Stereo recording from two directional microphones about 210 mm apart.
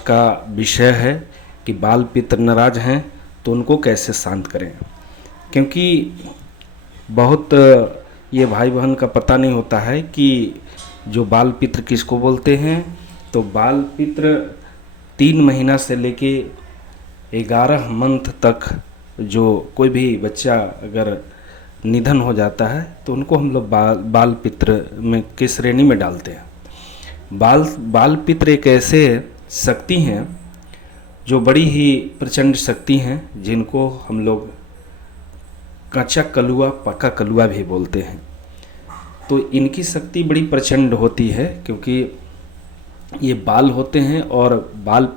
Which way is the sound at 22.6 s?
45° left (ahead or behind).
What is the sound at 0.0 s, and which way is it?
Speech, 45° left (ahead or behind).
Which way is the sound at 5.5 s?
50° left (ahead or behind).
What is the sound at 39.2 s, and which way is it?
Speech, 40° left (ahead or behind).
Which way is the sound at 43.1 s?
45° left (ahead or behind).